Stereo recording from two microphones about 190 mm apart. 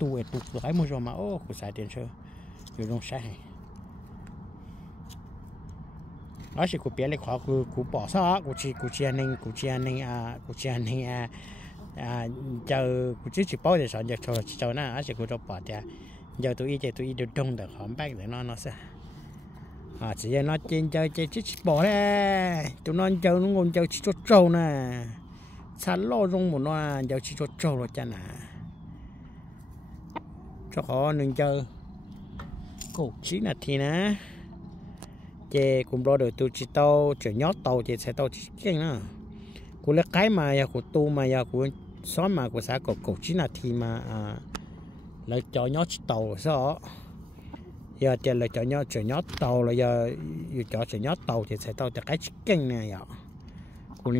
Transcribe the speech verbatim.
tout et tout kurai mo joma oh ku sa tiền chơiอยู่ตรงใช่แล้วสิกูเปลี่ยนเลยขอกูกูbỏซะกูchỉกูchỉนึงกูchỉนึงอ่ากูchỉนึงอ่าอ่าเจอกู只只包的时候就就就那而且กู就bỏ掉giờ tụi ít tụi ít được đông được hỏng bác để nó nó sẽ à chỉ là nó trên chơi chơi chỉ bỏ đấy tụi nó chơi nó ngon chơi chỉ cho trâu nè sắn lo rong một nó chơi chỉ cho trâu rồi cha nè cho họ đừng chơi cổ chỉ là thì nè chơi cùng lo được tụi chỉ tàu chỉ nhót tàu chỉ xe tàu chỉ cái nữa của lấy cái mà ya của tu mà ya của xóa mà của xã cổ cổ chỉ là thì mà à lại cho nhót tàu sao giờ tiền là cho nhót cho nhót tàu là giờ giờ cho cho nhót tàu thì sẽ tàu từ cái kênh này vậy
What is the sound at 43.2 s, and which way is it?
Speech, 10° left (ahead or behind).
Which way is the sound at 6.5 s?
5° left (ahead or behind).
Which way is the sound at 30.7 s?
15° left (ahead or behind).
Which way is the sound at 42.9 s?
35° left (ahead or behind).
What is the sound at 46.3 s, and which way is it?
Speech, 10° left (ahead or behind).